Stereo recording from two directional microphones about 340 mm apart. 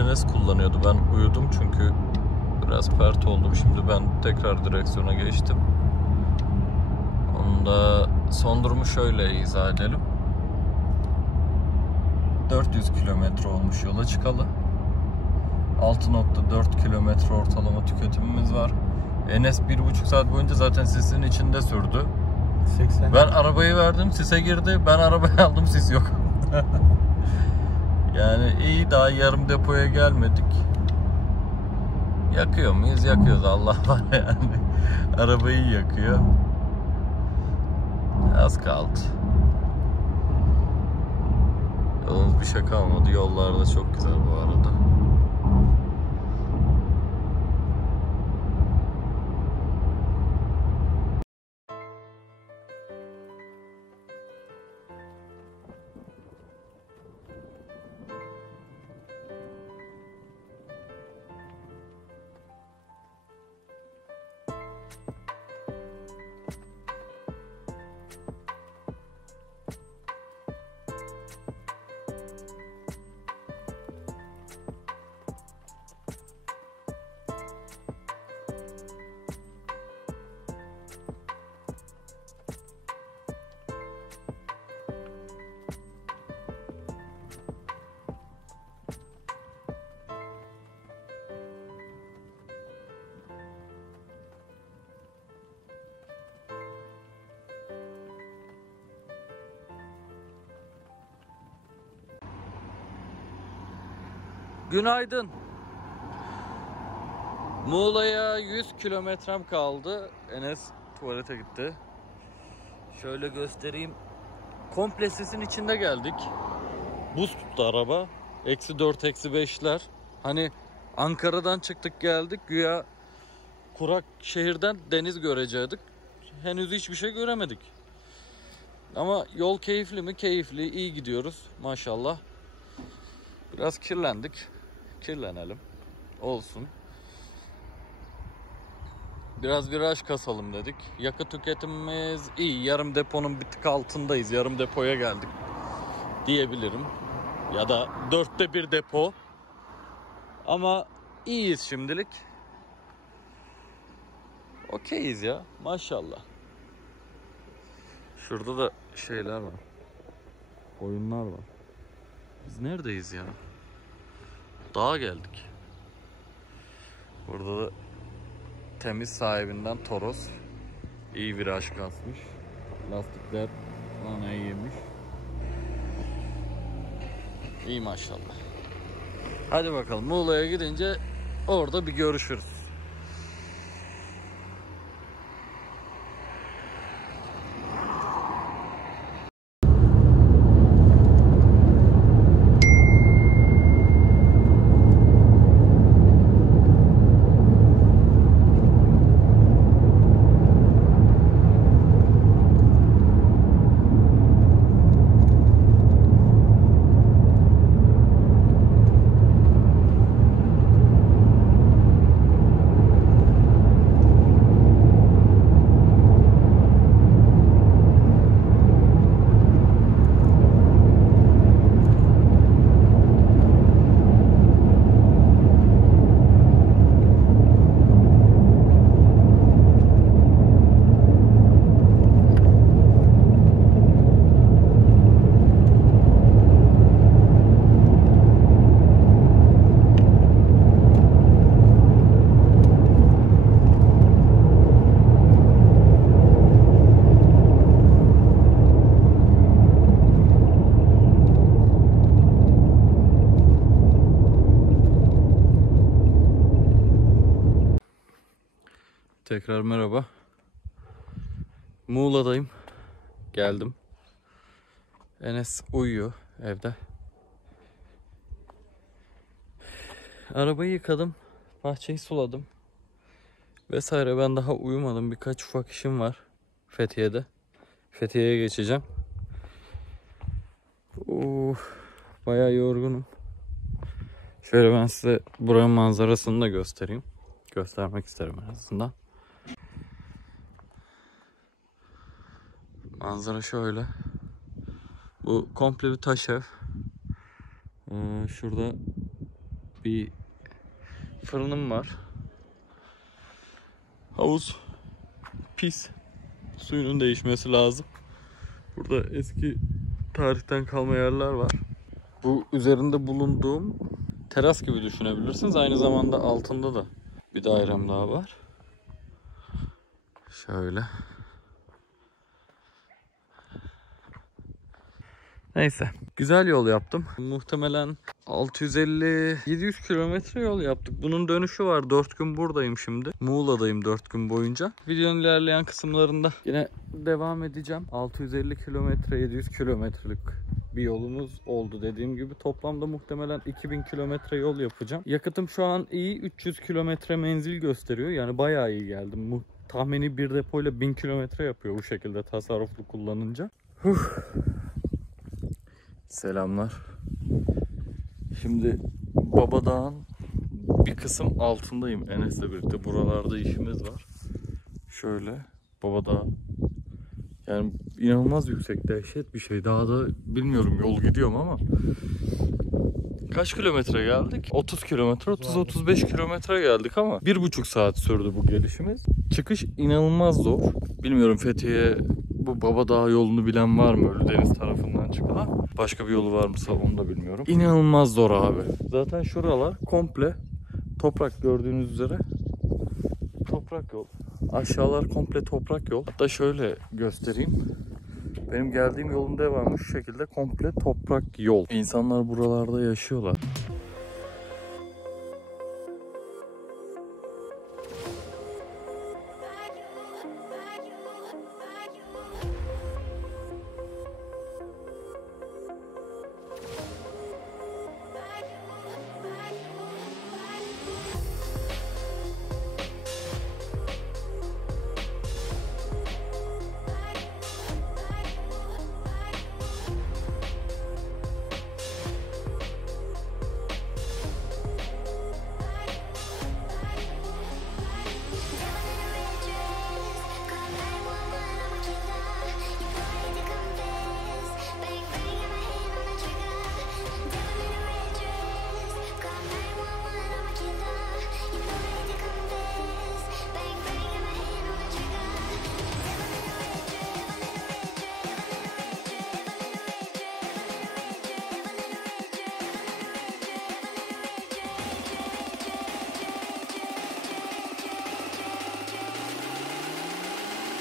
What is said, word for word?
Enes kullanıyordu. Ben uyudum çünkü biraz pert oldum. Şimdi ben tekrar direksiyona geçtim. Onun da son durumu şöyle izah edelim. dört yüz kilometre olmuş yola çıkalı. altı nokta dört kilometre ortalama tüketimimiz var. Enes bir buçuk saat boyunca zaten sisin içinde sürdü. seksen. Ben arabayı verdim, sise girdi. Ben arabayı aldım, sis yok. Yani iyi, daha yarım depoya gelmedik. Yakıyor muyuz? Yakıyoruz, Allah var yani. Arabayı yakıyor. Az kaldı. Yalnız bir şey kalmadı. Yollar da çok güzel bu arada. Günaydın. Muğla'ya yüz kilometrem kaldı. Enes tuvalete gitti. Şöyle göstereyim. Komple sisin içinde geldik. Buz tuttu araba. Eksi dört, eksi beşler. Hani Ankara'dan çıktık geldik. Güya kurak şehirden deniz görecektik. Henüz hiçbir şey göremedik. Ama yol keyifli mi? Keyifli. İyi gidiyoruz. Maşallah. Biraz kirlendik. Kirlenelim. Olsun. Biraz viraj kasalım dedik. Yakıt tüketimimiz iyi. Yarım deponun bir tık altındayız. Yarım depoya geldik diyebilirim. Ya da dörtte bir depo. Ama iyiyiz şimdilik. Okeyiz ya. Maşallah. Şurada da şeyler var. Oyunlar var. Biz neredeyiz ya? Dağa geldik. Burada da temiz sahibinden Toros. İyi viraj kasmış. Lastikler nanayı yemiş. İyi maşallah. Hadi bakalım, Muğla'ya gidince orada bir görüşürüz. Tekrar merhaba. Muğla'dayım. Geldim. Enes uyuyor evde. Arabayı yıkadım. Bahçeyi suladım. Vesaire, ben daha uyumadım. Birkaç ufak işim var Fethiye'de. Fethiye'ye geçeceğim. Uh, bayağı yorgunum. Şöyle ben size buranın manzarasını da göstereyim. Göstermek isterim en azından. Manzara şöyle. Bu komple bir taş ev. Ee, şurada bir fırınım var. Havuz pis. Suyunun değişmesi lazım. Burada eski tarihten kalma yerler var. Bu üzerinde bulunduğum teras gibi düşünebilirsiniz. Aynı zamanda altında da bir dairem daha var. Şöyle. Neyse. Güzel yol yaptım. Muhtemelen altı yüz elli yedi yüz kilometre yol yaptık. Bunun dönüşü var. dört gün buradayım şimdi. Muğla'dayım dört gün boyunca. Videonun ilerleyen kısımlarında yine devam edeceğim. altı yüz elli kilometre yedi yüz kilometrelik bir yolumuz oldu dediğim gibi. Toplamda muhtemelen iki bin kilometre yol yapacağım. Yakıtım şu an iyi. üç yüz kilometre menzil gösteriyor. Yani bayağı iyi geldim. Tahmini bir depoyla bin kilometre yapıyor bu şekilde tasarruflu kullanınca. Huh. Selamlar. Şimdi Babadağ'ın bir kısım altındayım. Enes'le birlikte buralarda işimiz var. Şöyle Babadağ. Yani inanılmaz yüksek, dehşet bir şey. Daha da bilmiyorum yol gidiyorum ama. Kaç kilometre geldik? otuz kilometre, otuz otuz beş kilometre geldik ama bir buçuk saat sürdü bu gelişimiz. Çıkış inanılmaz zor. Bilmiyorum Fethiye bu Babadağ yolunu bilen var mı? Ölüdeniz tarafından çıkılan. Başka bir yolu var mı onu da bilmiyorum. İnanılmaz zor abi. Zaten şuralar komple toprak, gördüğünüz üzere. Toprak yol. Aşağılar komple toprak yol. Hatta şöyle göstereyim. Benim geldiğim yolun devamı şu şekilde komple toprak yol. İnsanlar buralarda yaşıyorlar.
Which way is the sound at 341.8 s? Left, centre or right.
Centre.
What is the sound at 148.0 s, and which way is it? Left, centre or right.
Speech, left.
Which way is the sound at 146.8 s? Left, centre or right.
Left.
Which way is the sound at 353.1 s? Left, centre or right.
Centre.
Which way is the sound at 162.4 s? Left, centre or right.
Centre.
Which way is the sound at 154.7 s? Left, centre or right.
Centre.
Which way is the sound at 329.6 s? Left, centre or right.
Centre.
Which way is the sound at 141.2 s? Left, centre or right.
Centre.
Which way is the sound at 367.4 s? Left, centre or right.
Centre.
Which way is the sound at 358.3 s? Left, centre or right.
Centre.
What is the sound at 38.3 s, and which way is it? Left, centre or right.
Speech, centre.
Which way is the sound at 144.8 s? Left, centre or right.
Centre.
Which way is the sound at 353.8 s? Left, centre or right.
Centre.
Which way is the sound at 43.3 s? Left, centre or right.
Centre.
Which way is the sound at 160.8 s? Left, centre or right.
Centre.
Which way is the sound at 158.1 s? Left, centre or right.
Centre.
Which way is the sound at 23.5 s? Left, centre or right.
Centre.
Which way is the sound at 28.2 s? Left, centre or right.
Centre.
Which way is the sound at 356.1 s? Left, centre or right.
Centre.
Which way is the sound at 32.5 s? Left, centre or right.
Centre.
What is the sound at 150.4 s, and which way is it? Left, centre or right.
Speech, centre.